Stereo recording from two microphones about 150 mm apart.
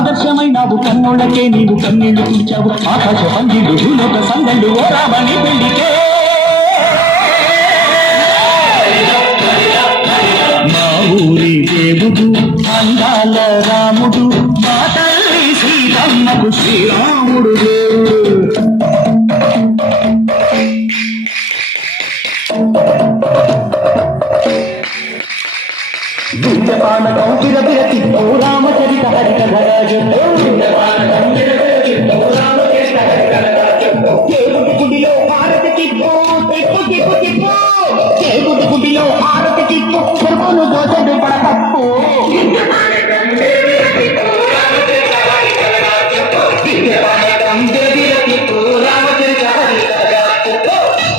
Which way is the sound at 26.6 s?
15° right (ahead or behind).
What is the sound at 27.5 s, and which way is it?
Music, 25° right (ahead or behind).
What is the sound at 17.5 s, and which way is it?
Music, 30° right (ahead or behind).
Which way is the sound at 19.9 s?
40° right (ahead or behind).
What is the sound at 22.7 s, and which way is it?
Music, 20° right (ahead or behind).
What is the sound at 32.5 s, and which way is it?
Music, 60° right (ahead or behind).